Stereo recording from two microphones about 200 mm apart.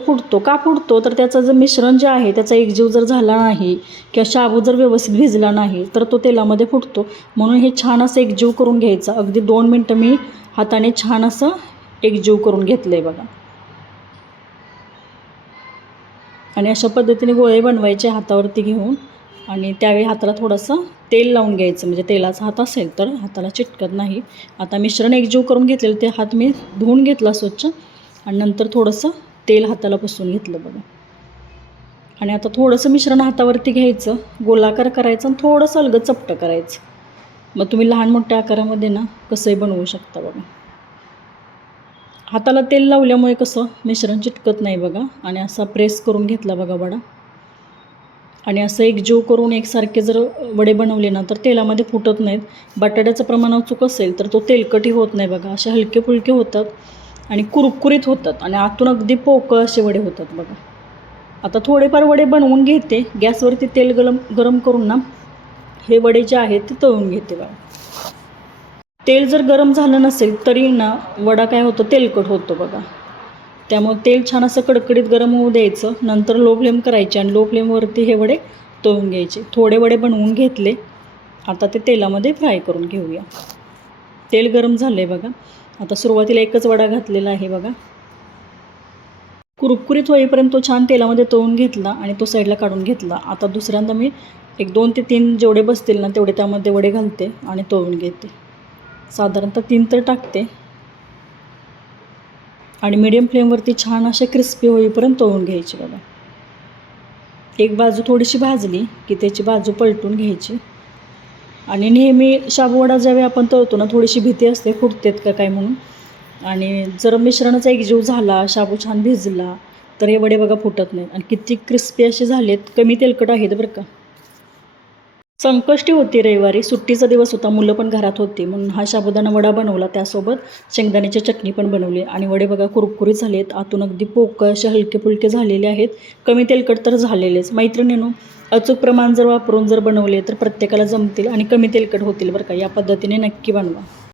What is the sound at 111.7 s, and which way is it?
A woman's voice, 35° right (ahead or behind).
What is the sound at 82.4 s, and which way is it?
Speech, 35° right (ahead or behind).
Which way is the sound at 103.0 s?
30° right (ahead or behind).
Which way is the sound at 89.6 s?
35° right (ahead or behind).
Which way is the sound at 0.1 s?
30° right (ahead or behind).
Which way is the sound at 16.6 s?
30° right (ahead or behind).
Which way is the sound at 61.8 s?
30° right (ahead or behind).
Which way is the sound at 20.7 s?
30° right (ahead or behind).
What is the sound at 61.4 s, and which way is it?
A woman's voice, 30° right (ahead or behind).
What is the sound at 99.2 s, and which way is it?
Speech, 35° right (ahead or behind).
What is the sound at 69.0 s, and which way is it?
A woman's voice, 30° right (ahead or behind).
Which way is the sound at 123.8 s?
30° right (ahead or behind).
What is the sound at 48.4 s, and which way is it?
A woman's voice, 30° right (ahead or behind).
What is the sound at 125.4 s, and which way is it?
Speech, 30° right (ahead or behind).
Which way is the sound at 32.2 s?
30° right (ahead or behind).